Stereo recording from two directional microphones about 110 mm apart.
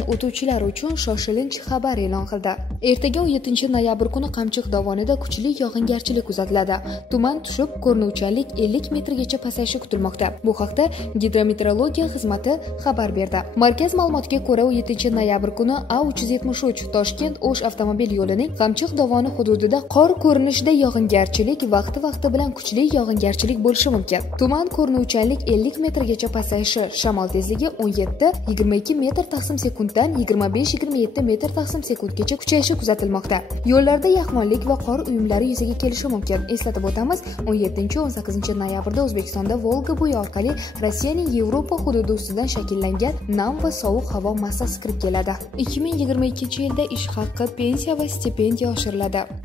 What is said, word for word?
O'tuvchilar uchun shoshilinch xabar e'lon qildi. Ertaga o'n yettinchi noyabr kuni Qamchiq dovonida kuchli yog'ingarchilik kuzatiladi. Tuman tushib, ko'rinuvchanlik ellik metrgacha pasayishi kutilmoqda. Bu haqda Gidrometeorologiya xizmati xabar berdi. Markaz ma'lumotiga ko'ra, o'n yettinchi noyabr kuni A uch yuz yetmish uch Toshkent-O'sh avtomobil yo'lining Qamchiq dovoni hududida qor ko'rinishida yog'ingarchilik vaqti-vaqti bilan kuchli yog'ingarchilik bo'lishi mumkin. Tuman ko'rinuvchanlik ellik metrgacha pasayishi, shamol tezligi o'n yetti yigirma ikki metr taqsim sekunddan yigirma besh yigirma yetti metr taqsim sekundgacha kuchayishi kuzatilmoqda. Yo'llarda yaxmonlik va qor uyumlari yuzaga kelishi mumkin. Eslatib o'tamiz, o'n yettinchi o'n sakkizinchi noyabrda O'zbekistonda Volga bo'yi orqali Rossiyaning Yevropa hududi ustidan shakllangan nam va sovuq havo massasi kirib keladi. ikki ming yigirma ikkinchi yilda ish haqi, pensiya va stipendiya oshiriladi.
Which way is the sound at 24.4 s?
40° left (ahead or behind).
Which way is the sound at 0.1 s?
65° left (ahead or behind).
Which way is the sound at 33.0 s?
35° left (ahead or behind).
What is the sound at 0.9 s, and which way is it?
Speech, 35° left (ahead or behind).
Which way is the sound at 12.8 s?
40° left (ahead or behind).